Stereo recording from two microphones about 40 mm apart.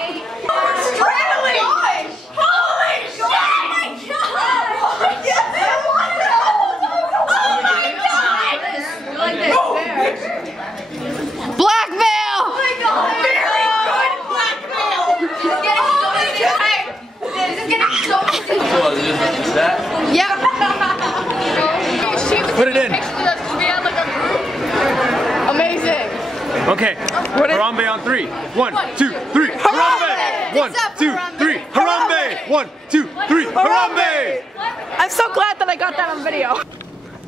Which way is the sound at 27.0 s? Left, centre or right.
Centre.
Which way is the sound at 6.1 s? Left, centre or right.
Centre.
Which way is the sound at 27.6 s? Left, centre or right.
Right.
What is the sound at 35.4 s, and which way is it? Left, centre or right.
A man's voice, right.